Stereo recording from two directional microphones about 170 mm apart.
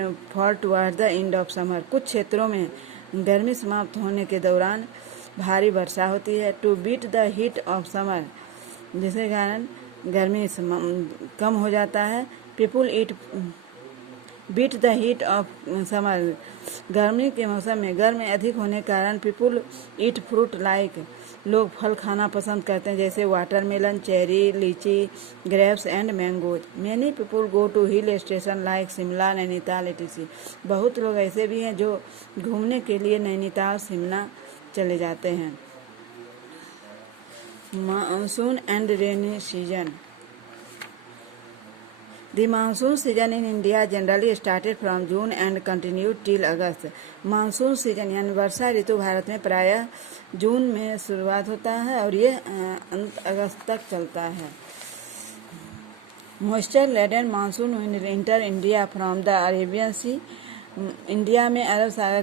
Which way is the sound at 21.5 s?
40° right (ahead or behind).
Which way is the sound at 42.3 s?
40° right (ahead or behind).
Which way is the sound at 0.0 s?
40° right (ahead or behind).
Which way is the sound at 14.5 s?
40° right (ahead or behind).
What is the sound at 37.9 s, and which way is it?
Speech, 45° right (ahead or behind).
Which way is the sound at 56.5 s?
35° right (ahead or behind).